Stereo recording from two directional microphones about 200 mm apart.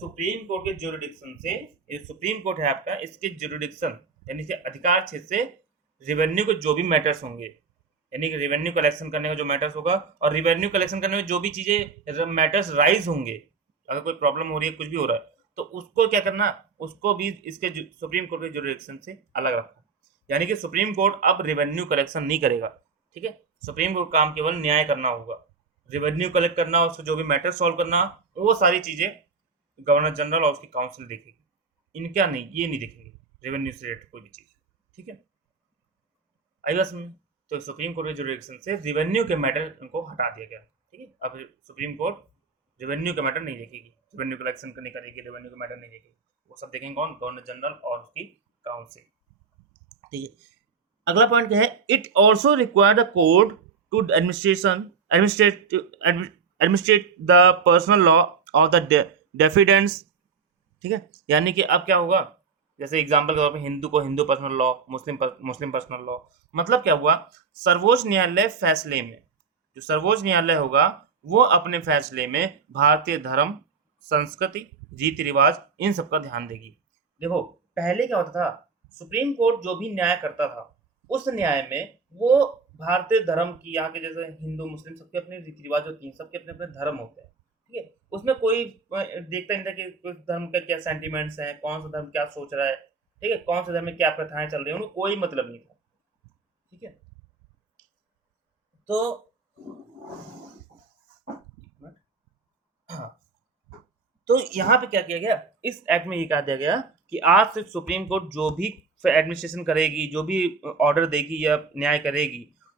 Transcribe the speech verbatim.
Supreme court के jurisdiction से, ये सुप्रीम कोर्ट है आपका, इसके ज्यूरिडिक्शन यानी कि अधिकार क्षेत्र से रेवेन्यू के जो भी मैटर्स होंगे, यानी कि रेवेन्यू कलेक्शन करने का जो मैटर्स होगा और रेवेन्यू कलेक्शन करने में जो भी चीजें मैटर्स राइज होंगे, अगर कोई प्रॉब्लम हो रही है, कुछ भी हो रहा है, तो उसको क्या करना, उसको भी इसके सुप्रीम कोर्ट के ज्यूरिडिक्शन से अलग रखना। यानी कि सुप्रीम कोर्ट अब रेवेन्यू कलेक्शन नहीं करेगा, ठीक है। सुप्रीम कोर्ट काम केवल न्याय करना होगा, रेवेन्यू कलेक्ट करना, उसको जो भी मैटर सॉल्व करना, वो सारी चीजें गवर्नर जनरल और उसकी काउंसिल देखेगी, इनका नहीं, ये नहीं देखेंगे रेवेन्यू से रिलेटेड कोई भी चीज, ठीक है। आई बस में तो सुप्रीम कोर्ट के ज्यूरिडिक्शन से रेवेन्यू के मैटर उनको हटा दिया गया, ठीक है। अब सुप्रीम कोर्ट रेवेन्यू के मैटर नहीं देखेगी, रेवेन्यू कलेक्शन नहीं करेगी, रेवेन्यू के मैटर नहीं देखेगी, वो सब देखेंगे कौन, गवर्नर जनरल और उसकी काउंसिल, ठीक है। अगला पॉइंट क्या है, it also require the court to administration administrate administrate the personal law of the डेफिडेंट्स, ठीक है। यानी कि अब क्या होगा, जैसे एग्जाम्पल के तौर पर हिंदू को हिंदू पर्सनल लॉ, मुस्लिम पर, मुस्लिम पर्सनल लॉ, मतलब क्या हुआ, सर्वोच्च न्यायालय फैसले में, जो सर्वोच्च न्यायालय होगा वो अपने फैसले में भारतीय धर्म, संस्कृति, रीति रिवाज, इन सब का ध्यान देगी। देखो पहले क्या होता था, सुप्रीम कोर्ट जो भी न्याय करता था उस न्याय में वो भारतीय धर्म की, यहाँ के जैसे हिंदू मुस्लिम सबके अपने रीति रिवाज होती हैं, सबके अपने अपने धर्म होते हैं, ठीक है। उसमें कोई देखता नहीं था कि किस धर्म का क्या सेंटिमेंट्स हैं, कौन सा धर्म क्या सोच रहा है, ठीक है, कौन सा धर्म में क्या प्रथाएं चल रही हैं, उनको कोई मतलब नहीं था, ठीक है। तो हाँ, तो यहाँ पे क्या किया गया, इस एक्ट में ये कहा दिया गया कि आज से सुप्रीम कोर्ट जो भी एडमिनिस्ट्रेशन करेगी, जो भी ऑर्डर देगी या न्याय करेगी,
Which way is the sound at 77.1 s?
5° right (ahead or behind).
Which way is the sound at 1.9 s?
35° right (ahead or behind).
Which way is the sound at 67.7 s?
60° right (ahead or behind).